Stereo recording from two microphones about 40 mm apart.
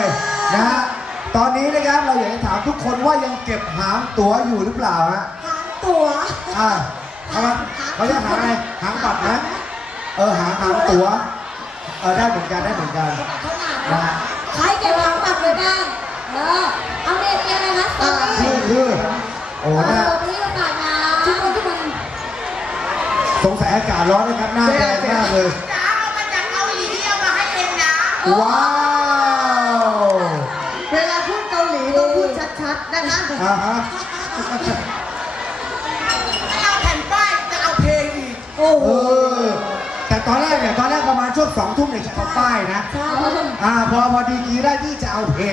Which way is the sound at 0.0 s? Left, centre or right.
Centre.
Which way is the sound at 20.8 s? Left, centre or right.
Centre.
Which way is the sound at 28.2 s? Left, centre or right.
Centre.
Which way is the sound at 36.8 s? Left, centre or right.
Centre.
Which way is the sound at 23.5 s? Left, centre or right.
Centre.